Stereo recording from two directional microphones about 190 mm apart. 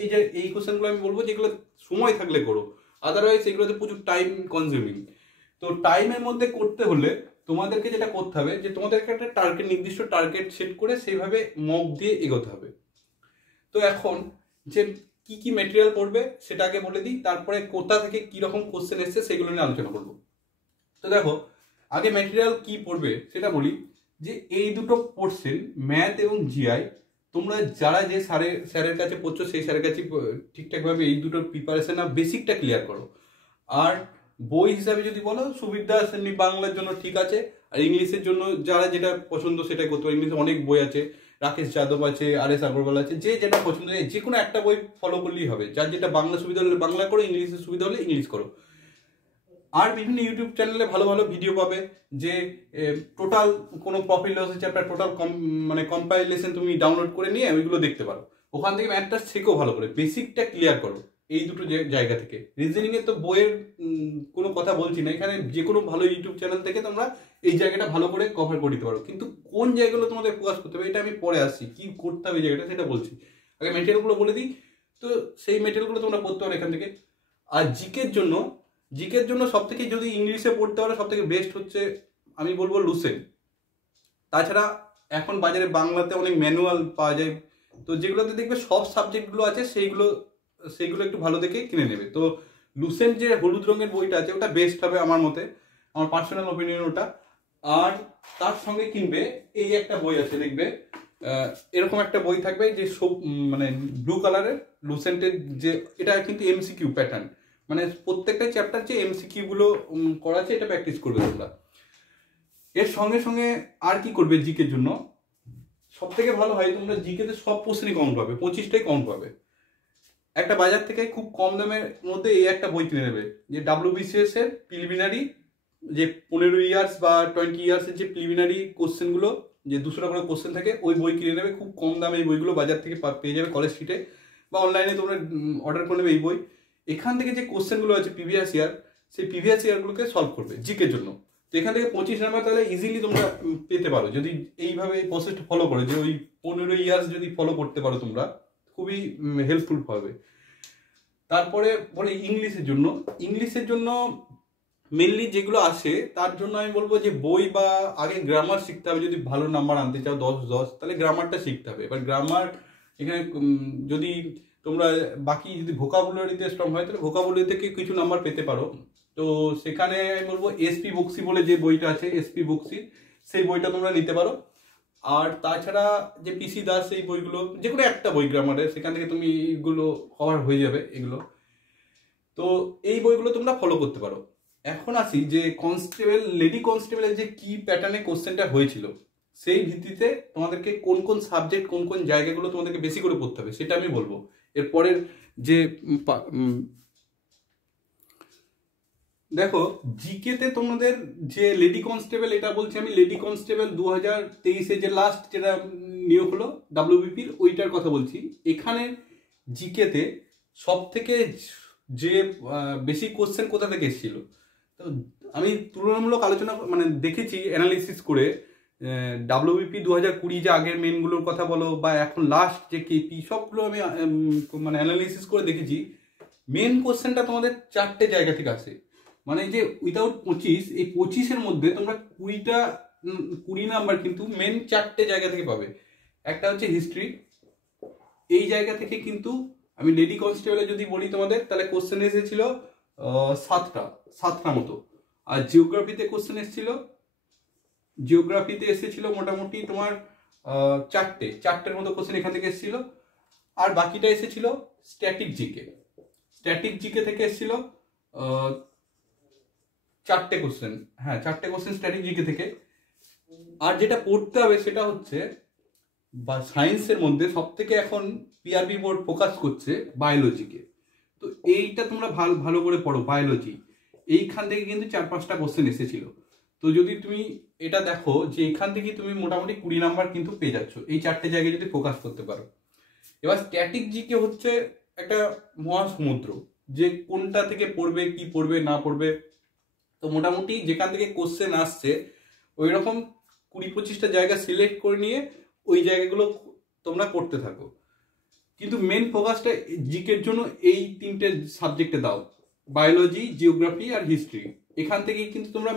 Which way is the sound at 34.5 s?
25° left (ahead or behind).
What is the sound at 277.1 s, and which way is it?
Speech, 25° left (ahead or behind).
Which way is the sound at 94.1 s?
20° left (ahead or behind).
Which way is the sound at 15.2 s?
30° left (ahead or behind).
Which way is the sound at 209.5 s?
25° left (ahead or behind).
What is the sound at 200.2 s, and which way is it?
Speech, 20° left (ahead or behind).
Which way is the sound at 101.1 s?
30° left (ahead or behind).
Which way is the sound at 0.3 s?
20° left (ahead or behind).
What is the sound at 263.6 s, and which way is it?
Speech, 30° left (ahead or behind).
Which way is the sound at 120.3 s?
25° left (ahead or behind).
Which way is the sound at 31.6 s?
25° left (ahead or behind).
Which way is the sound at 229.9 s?
20° left (ahead or behind).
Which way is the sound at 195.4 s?
60° left (ahead or behind).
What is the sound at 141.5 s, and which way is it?
A man's voice, 30° left (ahead or behind).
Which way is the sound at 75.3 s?
30° left (ahead or behind).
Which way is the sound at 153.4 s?
25° left (ahead or behind).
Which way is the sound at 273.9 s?
Centre (ahead or behind).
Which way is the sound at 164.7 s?
30° left (ahead or behind).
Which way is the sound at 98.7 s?
40° left (ahead or behind).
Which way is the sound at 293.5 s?
25° left (ahead or behind).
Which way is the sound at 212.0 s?
25° left (ahead or behind).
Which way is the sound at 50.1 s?
20° left (ahead or behind).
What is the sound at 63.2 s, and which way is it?
Speech, 30° left (ahead or behind).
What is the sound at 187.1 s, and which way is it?
Speech, 20° left (ahead or behind).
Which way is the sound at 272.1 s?
15° left (ahead or behind).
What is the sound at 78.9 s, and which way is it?
Speech, 25° left (ahead or behind).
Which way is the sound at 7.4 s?
20° left (ahead or behind).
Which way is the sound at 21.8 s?
25° left (ahead or behind).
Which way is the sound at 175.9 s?
30° left (ahead or behind).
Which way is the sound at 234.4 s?
25° left (ahead or behind).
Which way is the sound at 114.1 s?
20° left (ahead or behind).